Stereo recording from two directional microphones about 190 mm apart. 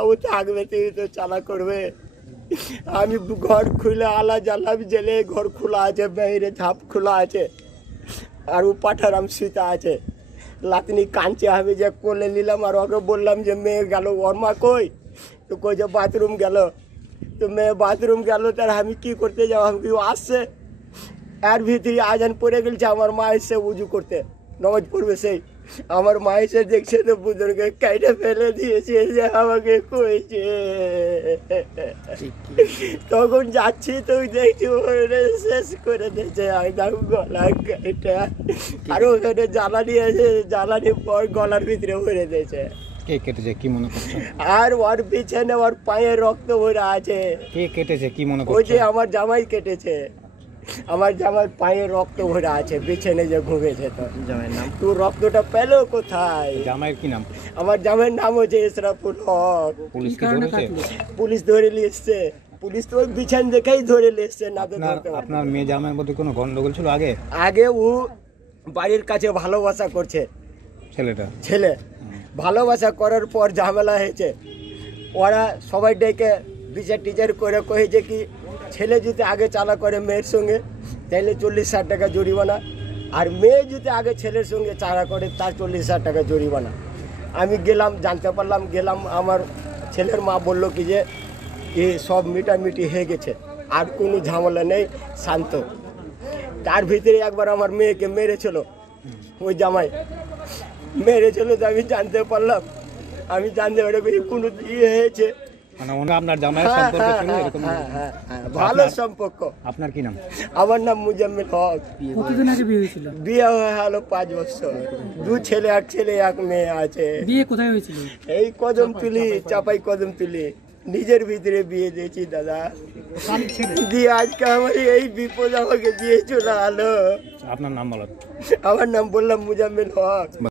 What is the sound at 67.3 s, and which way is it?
A man's voice, 10° right (ahead or behind).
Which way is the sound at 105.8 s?
50° right (ahead or behind).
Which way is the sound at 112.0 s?
Centre (ahead or behind).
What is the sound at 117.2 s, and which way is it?
Speech, 55° left (ahead or behind).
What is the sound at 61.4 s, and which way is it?
A man's voice, 5° right (ahead or behind).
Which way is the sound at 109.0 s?
5° right (ahead or behind).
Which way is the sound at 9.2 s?
5° right (ahead or behind).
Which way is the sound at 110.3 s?
10° right (ahead or behind).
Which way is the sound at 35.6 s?
10° right (ahead or behind).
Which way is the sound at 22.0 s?
5° right (ahead or behind).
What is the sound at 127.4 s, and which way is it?
A man's voice, 45° right (ahead or behind).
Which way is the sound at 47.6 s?
45° right (ahead or behind).